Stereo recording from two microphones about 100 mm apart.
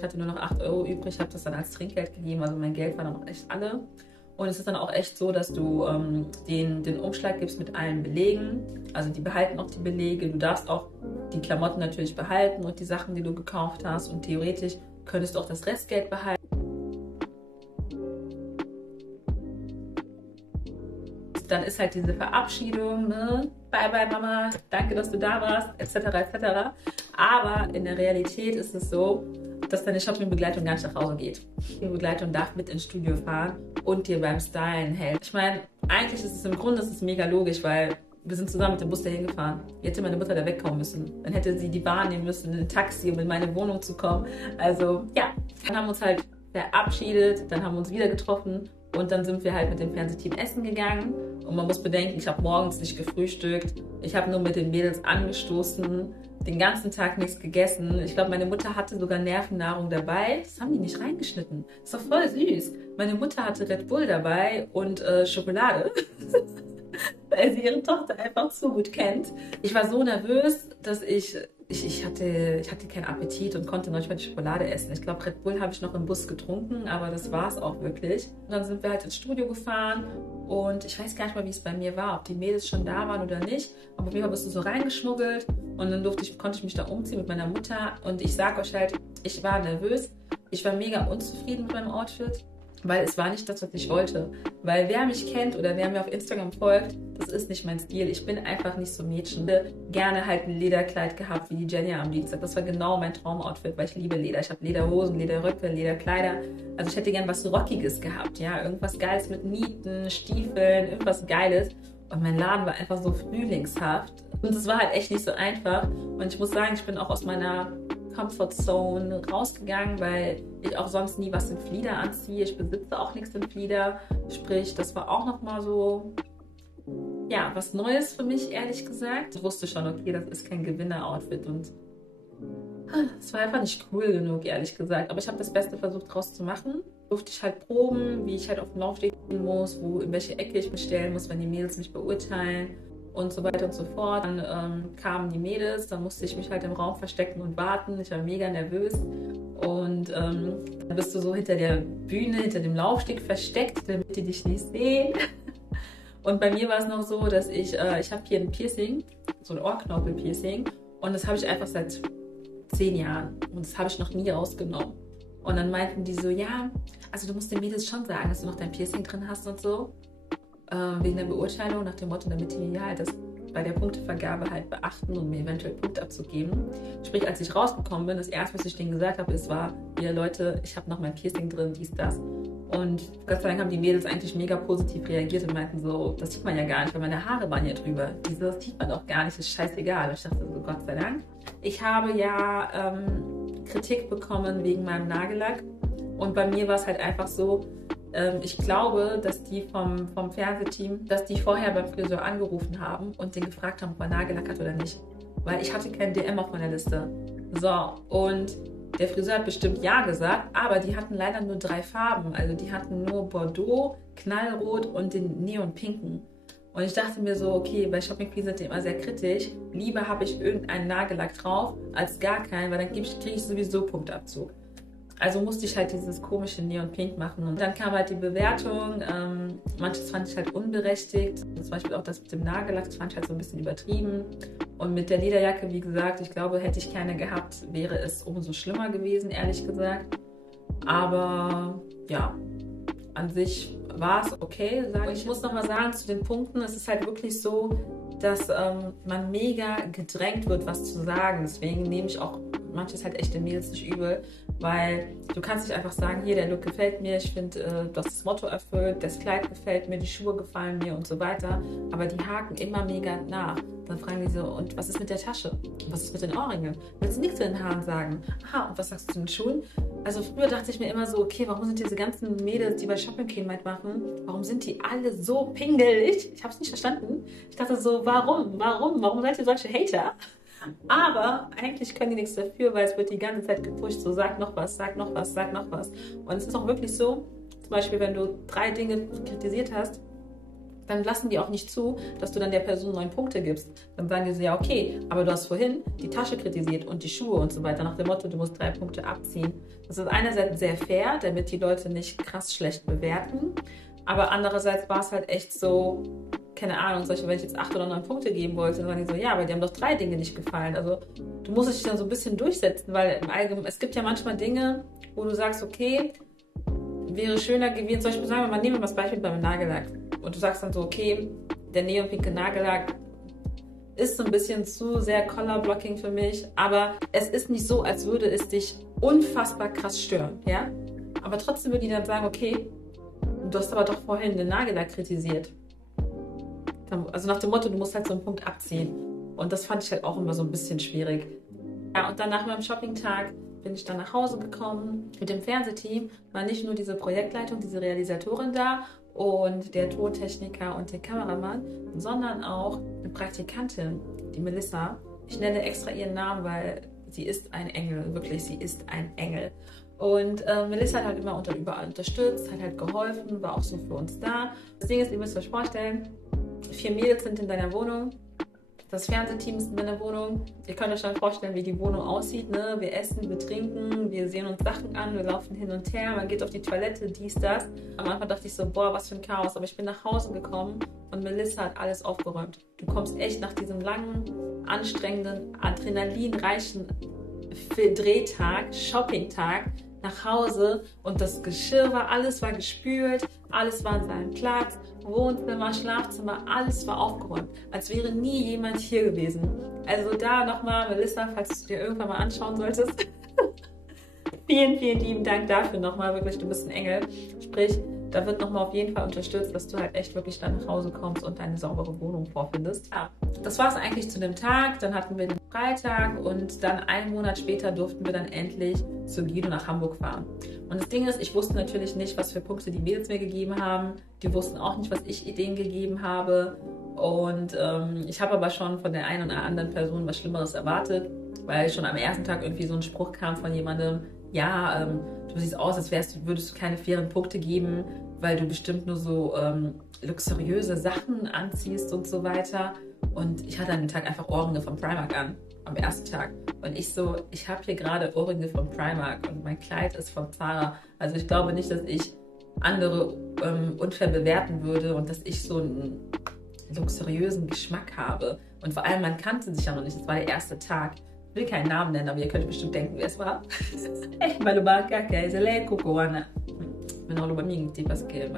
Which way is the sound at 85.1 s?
Centre (ahead or behind).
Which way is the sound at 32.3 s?
Centre (ahead or behind).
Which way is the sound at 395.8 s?
15° right (ahead or behind).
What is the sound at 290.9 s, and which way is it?
Speech, centre (ahead or behind).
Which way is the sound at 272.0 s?
15° right (ahead or behind).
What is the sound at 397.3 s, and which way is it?
A woman's voice, centre (ahead or behind).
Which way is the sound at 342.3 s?
15° right (ahead or behind).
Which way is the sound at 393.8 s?
10° right (ahead or behind).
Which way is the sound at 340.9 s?
15° right (ahead or behind).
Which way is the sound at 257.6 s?
10° right (ahead or behind).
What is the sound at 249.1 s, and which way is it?
Speech, centre (ahead or behind).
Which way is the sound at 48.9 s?
5° right (ahead or behind).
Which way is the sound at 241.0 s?
15° left (ahead or behind).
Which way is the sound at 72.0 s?
15° left (ahead or behind).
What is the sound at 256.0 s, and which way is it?
Speech, 5° right (ahead or behind).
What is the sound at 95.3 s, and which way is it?
A woman's voice, 15° left (ahead or behind).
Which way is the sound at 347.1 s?
10° right (ahead or behind).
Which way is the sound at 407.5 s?
5° right (ahead or behind).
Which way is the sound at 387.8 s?
15° right (ahead or behind).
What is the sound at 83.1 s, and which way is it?
Speech, centre (ahead or behind).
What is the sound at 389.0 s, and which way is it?
A woman's voice, centre (ahead or behind).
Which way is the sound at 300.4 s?
15° right (ahead or behind).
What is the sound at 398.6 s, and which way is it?
Speech, centre (ahead or behind).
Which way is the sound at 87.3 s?
Centre (ahead or behind).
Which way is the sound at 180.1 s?
5° right (ahead or behind).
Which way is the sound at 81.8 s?
5° right (ahead or behind).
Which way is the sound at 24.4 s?
15° left (ahead or behind).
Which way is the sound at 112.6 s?
Centre (ahead or behind).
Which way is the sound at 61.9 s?
Centre (ahead or behind).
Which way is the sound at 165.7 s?
Centre (ahead or behind).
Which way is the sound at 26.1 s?
Centre (ahead or behind).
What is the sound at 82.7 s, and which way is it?
Speech, 10° left (ahead or behind).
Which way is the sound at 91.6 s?
Centre (ahead or behind).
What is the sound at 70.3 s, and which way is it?
A woman's voice, centre (ahead or behind).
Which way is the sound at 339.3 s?
10° right (ahead or behind).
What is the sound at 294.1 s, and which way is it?
Speech, 15° right (ahead or behind).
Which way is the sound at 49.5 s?
Centre (ahead or behind).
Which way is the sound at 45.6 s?
10° right (ahead or behind).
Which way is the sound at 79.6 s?
5° right (ahead or behind).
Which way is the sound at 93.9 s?
5° left (ahead or behind).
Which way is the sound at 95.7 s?
5° right (ahead or behind).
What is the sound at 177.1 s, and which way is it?
Speech, 5° right (ahead or behind).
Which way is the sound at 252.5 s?
Centre (ahead or behind).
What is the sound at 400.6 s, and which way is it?
Speech, 5° right (ahead or behind).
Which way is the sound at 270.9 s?
Centre (ahead or behind).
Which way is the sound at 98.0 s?
Centre (ahead or behind).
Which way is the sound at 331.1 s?
5° right (ahead or behind).